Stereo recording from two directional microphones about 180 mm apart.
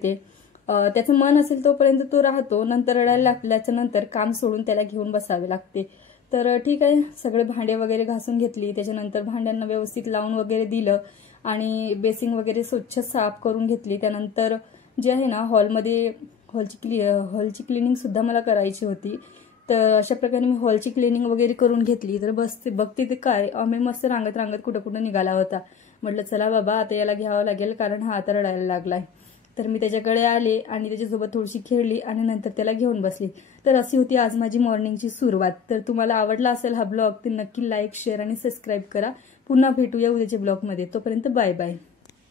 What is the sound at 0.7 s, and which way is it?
A woman's voice, 40° left (ahead or behind).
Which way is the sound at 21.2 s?
45° left (ahead or behind).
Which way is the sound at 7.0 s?
40° left (ahead or behind).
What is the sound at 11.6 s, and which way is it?
Speech, 10° left (ahead or behind).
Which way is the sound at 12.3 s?
40° left (ahead or behind).